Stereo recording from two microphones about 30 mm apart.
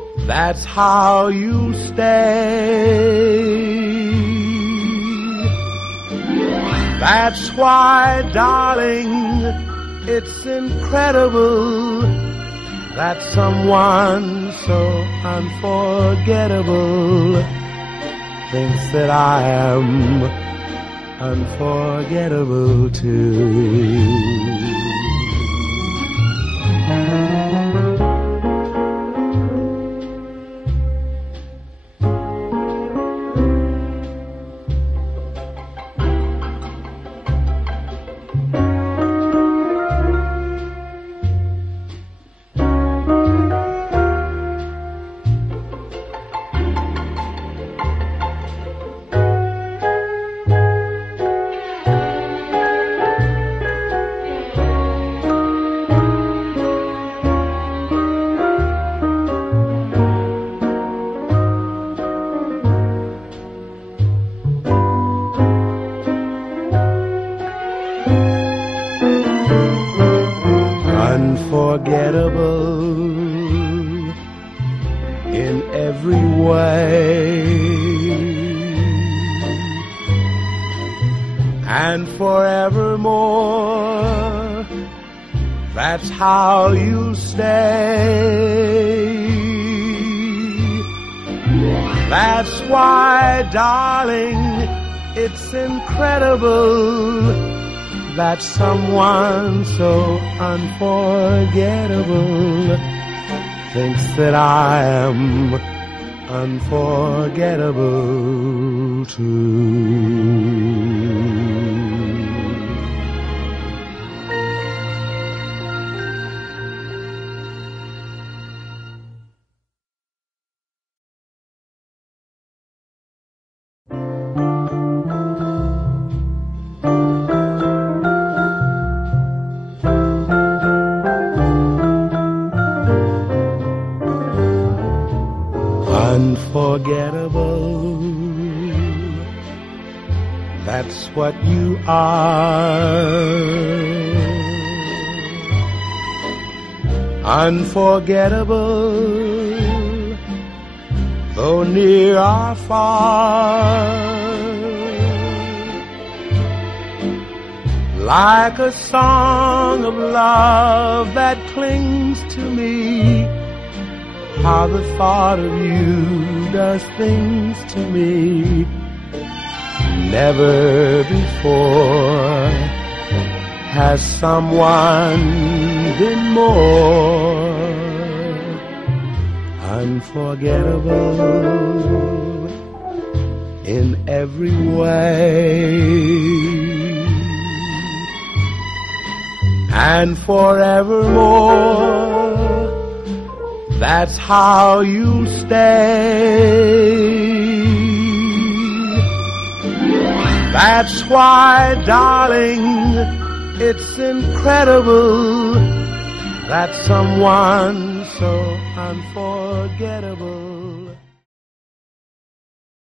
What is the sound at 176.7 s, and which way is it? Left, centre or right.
Music, right.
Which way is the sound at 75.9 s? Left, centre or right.
Right.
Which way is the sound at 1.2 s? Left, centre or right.
Right.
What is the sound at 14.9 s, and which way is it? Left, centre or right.
Music, right.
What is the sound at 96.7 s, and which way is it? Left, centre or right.
Music, right.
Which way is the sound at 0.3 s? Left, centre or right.
Right.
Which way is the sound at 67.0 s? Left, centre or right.
Right.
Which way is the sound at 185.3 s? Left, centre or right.
Right.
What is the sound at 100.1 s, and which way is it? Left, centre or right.
Music, right.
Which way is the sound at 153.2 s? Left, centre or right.
Right.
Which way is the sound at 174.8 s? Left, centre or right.
Right.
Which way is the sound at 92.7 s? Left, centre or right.
Right.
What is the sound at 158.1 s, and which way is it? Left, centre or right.
Music, right.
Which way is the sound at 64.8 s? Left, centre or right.
Centre.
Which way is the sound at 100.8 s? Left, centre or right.
Right.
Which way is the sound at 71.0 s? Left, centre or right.
Right.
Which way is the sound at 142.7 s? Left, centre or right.
Right.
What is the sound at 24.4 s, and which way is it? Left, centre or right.
Music, right.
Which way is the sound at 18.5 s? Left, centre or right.
Right.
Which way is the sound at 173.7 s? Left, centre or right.
Right.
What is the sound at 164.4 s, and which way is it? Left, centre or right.
Music, right.